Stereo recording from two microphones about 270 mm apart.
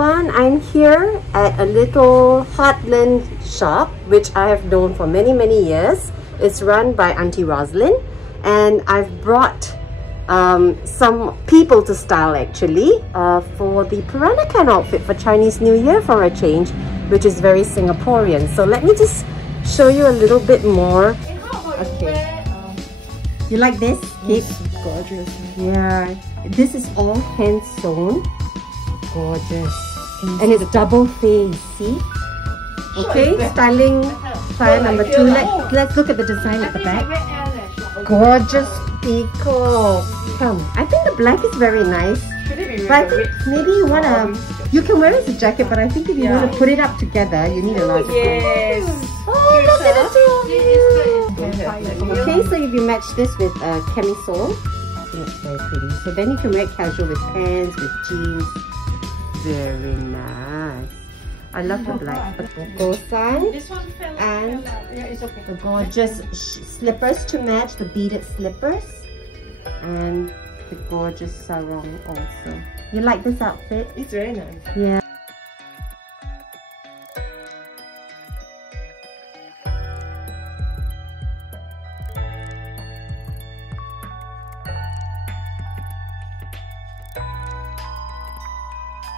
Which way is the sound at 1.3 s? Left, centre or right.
Centre.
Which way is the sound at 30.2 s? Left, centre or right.
Centre.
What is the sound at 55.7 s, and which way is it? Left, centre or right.
Speech, centre.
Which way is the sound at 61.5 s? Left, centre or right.
Centre.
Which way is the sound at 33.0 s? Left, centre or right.
Centre.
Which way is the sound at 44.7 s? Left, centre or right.
Centre.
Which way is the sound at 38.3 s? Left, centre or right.
Centre.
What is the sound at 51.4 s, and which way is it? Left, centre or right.
Speech, centre.